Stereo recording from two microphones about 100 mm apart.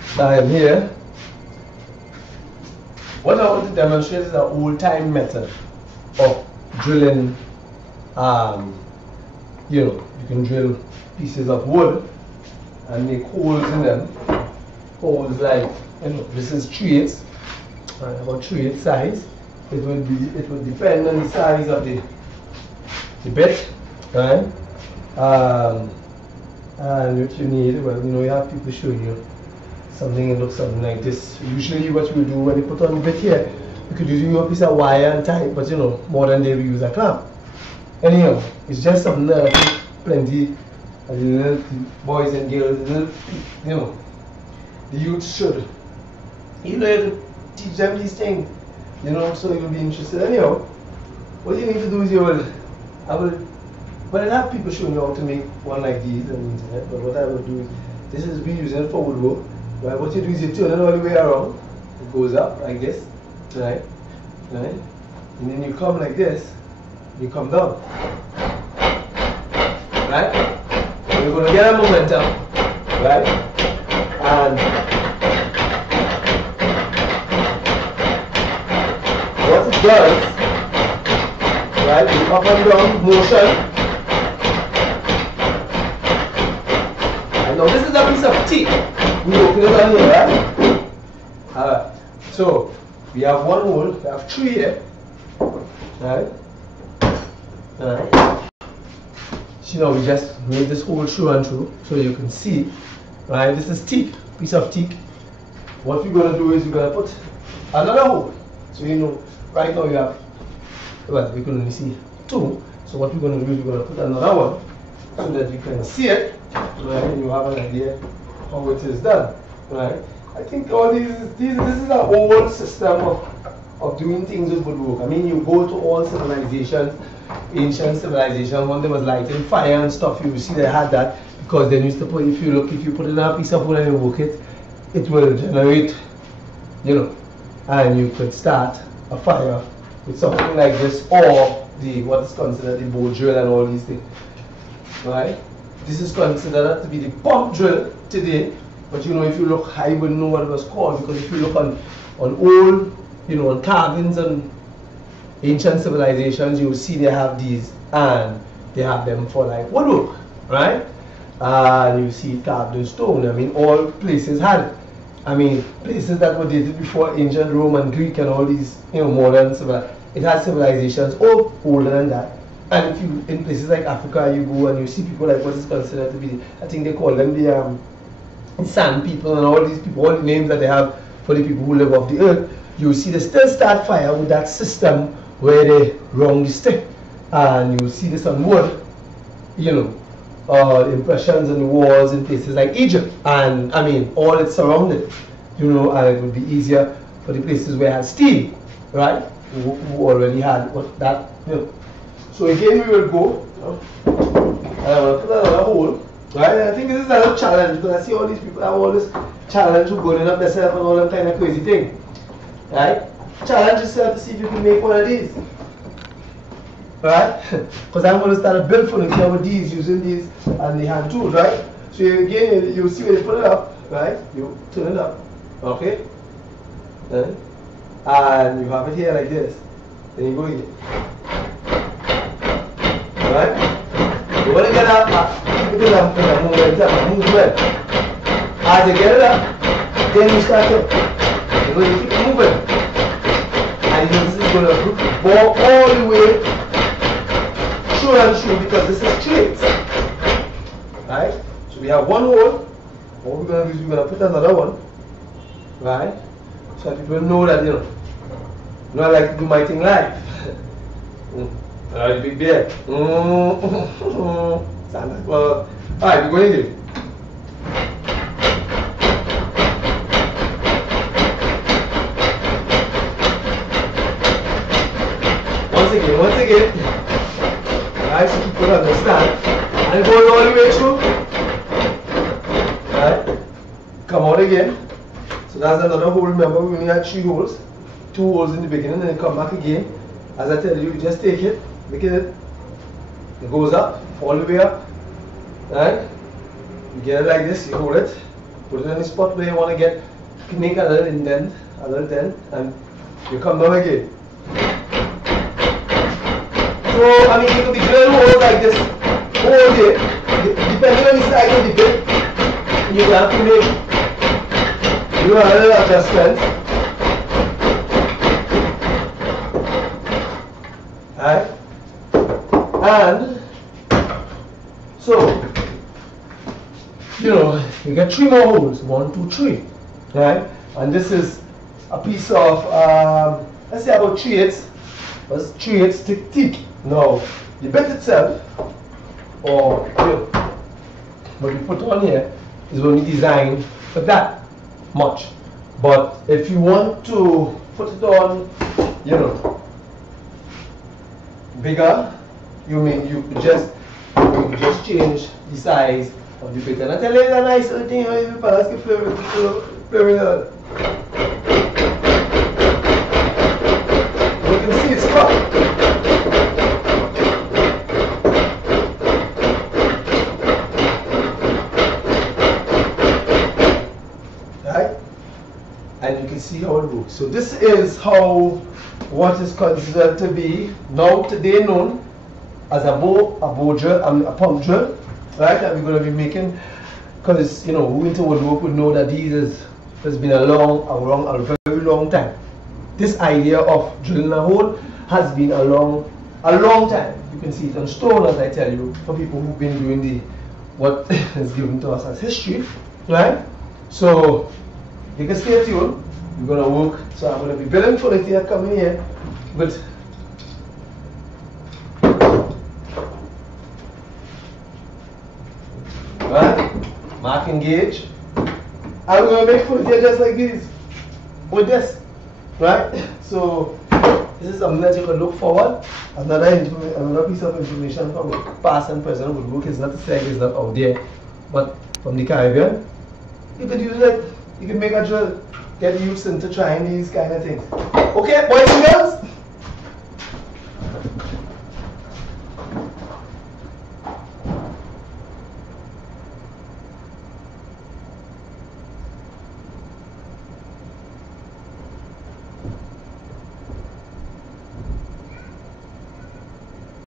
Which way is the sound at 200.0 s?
15° right (ahead or behind).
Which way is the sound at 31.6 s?
10° right (ahead or behind).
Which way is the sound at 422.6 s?
Centre (ahead or behind).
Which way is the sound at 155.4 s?
5° right (ahead or behind).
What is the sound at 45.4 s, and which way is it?
Speech, centre (ahead or behind).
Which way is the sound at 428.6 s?
Centre (ahead or behind).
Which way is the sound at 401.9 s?
5° right (ahead or behind).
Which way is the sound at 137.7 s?
15° right (ahead or behind).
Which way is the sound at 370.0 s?
Centre (ahead or behind).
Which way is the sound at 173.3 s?
10° right (ahead or behind).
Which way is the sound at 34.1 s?
Centre (ahead or behind).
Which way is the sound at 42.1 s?
Centre (ahead or behind).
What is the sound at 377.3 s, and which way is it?
Speech, 5° right (ahead or behind).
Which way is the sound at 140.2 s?
5° right (ahead or behind).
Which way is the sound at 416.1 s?
5° left (ahead or behind).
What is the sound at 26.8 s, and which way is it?
Speech, 5° right (ahead or behind).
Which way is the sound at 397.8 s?
Centre (ahead or behind).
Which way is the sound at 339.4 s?
Centre (ahead or behind).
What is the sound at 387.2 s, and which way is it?
Speech, 5° right (ahead or behind).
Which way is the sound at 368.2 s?
5° left (ahead or behind).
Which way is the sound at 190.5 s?
5° right (ahead or behind).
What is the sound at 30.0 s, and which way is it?
Speech, 25° right (ahead or behind).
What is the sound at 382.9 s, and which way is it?
Speech, 5° right (ahead or behind).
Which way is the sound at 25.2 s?
10° right (ahead or behind).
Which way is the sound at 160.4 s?
5° right (ahead or behind).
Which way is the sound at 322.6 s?
Centre (ahead or behind).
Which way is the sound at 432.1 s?
15° right (ahead or behind).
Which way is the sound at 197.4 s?
10° right (ahead or behind).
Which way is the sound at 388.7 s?
10° right (ahead or behind).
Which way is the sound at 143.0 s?
5° right (ahead or behind).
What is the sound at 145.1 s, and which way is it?
Speech, 10° left (ahead or behind).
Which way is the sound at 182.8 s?
5° right (ahead or behind).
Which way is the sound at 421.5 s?
10° right (ahead or behind).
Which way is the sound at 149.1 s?
5° right (ahead or behind).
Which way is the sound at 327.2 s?
10° right (ahead or behind).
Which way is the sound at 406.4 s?
Centre (ahead or behind).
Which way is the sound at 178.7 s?
5° right (ahead or behind).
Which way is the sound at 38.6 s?
10° right (ahead or behind).